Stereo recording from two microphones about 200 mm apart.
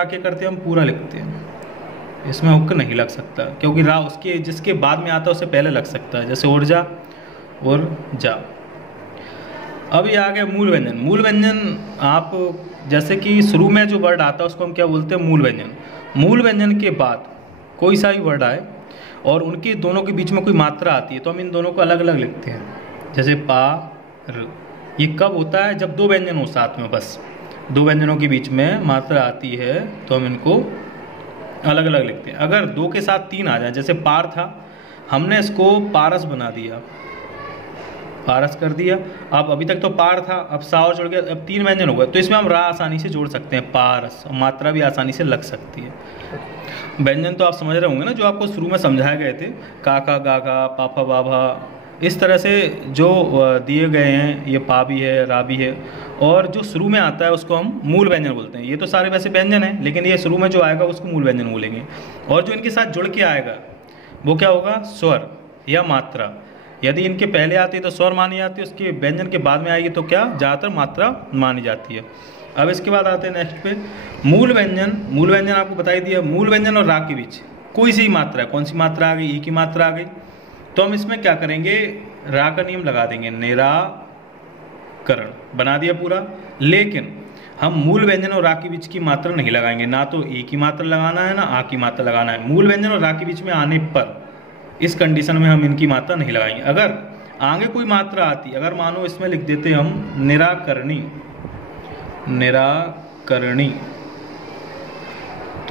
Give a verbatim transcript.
क्या करते हैं हम पूरा लिखते हैं, इसमें हुक नहीं लग सकता क्योंकि रा उसके जिसके बाद में आता है उससे पहले लग सकता है, जैसे और जा और जा। अभी आ गया मूल व्यंजन। मूल व्यंजन आप जैसे कि शुरू में जो वर्ड आता है उसको हम क्या बोलते हैं, मूल व्यंजन। मूल व्यंजन के बाद कोई सा भी वर्ड आए और उनके दोनों के बीच में कोई मात्रा आती है तो हम इन दोनों को अलग अलग लिखते हैं, जैसे पा र। ये कब होता है, जब दो व्यंजन हो साथ में, बस दो व्यंजनों के बीच में मात्रा आती है तो हम इनको अलग अलग लिखते हैं। अगर दो के साथ तीन आ जाए, जैसे पार था, हमने इसको पारस बना दिया, पारस कर दिया। अब अभी तक तो पार था, अब सा और जुड़ गया, अब तीन व्यंजन हो गए तो इसमें हम रा आसानी से जोड़ सकते हैं, पारस, और मात्रा भी आसानी से लग सकती है। व्यंजन तो आप समझ रहे होंगे ना, जो आपको शुरू में समझाए गए थे, का का गा का, पापा बाभा, इस तरह से जो दिए गए हैं, ये पा भी है, रा भी है, और जो शुरू में आता है उसको हम मूल व्यंजन बोलते हैं। ये तो सारे वैसे व्यंजन हैं, लेकिन ये शुरू में जो आएगा उसको मूल व्यंजन बोलेंगे। और जो इनके साथ जुड़ के आएगा वो क्या होगा, स्वर या मात्रा। यदि इनके पहले आती है तो स्वर मानी जाती है, उसके व्यंजन के बाद में आएगी तो क्या, ज़्यादातर मात्रा मानी जाती है। अब इसके बाद आते हैं नेक्स्ट पे, मूल व्यंजन। मूल व्यंजन आपको बता ही दिया, मूल व्यंजन और रा के बीच कोई सी मात्रा है, कौन सी मात्रा आ गई, ई की मात्रा आ गई, तो हम इसमें क्या करेंगे, रा का नियम लगा देंगे, निराकरण बना दिया पूरा। लेकिन हम मूल व्यंजन और रा के बीच की मात्रा नहीं लगाएंगे, ना तो ई की मात्रा लगाना है ना आ की मात्रा लगाना है। मूल व्यंजन और रा के बीच में आने पर इस कंडीशन में हम इनकी मात्रा नहीं लगाएंगे। अगर आगे कोई मात्रा आती, अगर मानो इसमें लिख देते हम निराकरणी, निराकरणी,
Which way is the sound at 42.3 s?
70° right (ahead or behind).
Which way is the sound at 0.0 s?
70° right (ahead or behind).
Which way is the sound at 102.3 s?
70° right (ahead or behind).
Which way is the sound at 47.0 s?
75° right (ahead or behind).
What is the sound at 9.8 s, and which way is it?
A man's voice, 70° right (ahead or behind).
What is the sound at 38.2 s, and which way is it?
A man's voice, 75° right (ahead or behind).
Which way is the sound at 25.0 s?
70° right (ahead or behind).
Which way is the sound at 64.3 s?
70° right (ahead or behind).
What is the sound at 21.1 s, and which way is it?
A man's voice, 70° right (ahead or behind).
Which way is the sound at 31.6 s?
70° right (ahead or behind).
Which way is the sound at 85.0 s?
70° right (ahead or behind).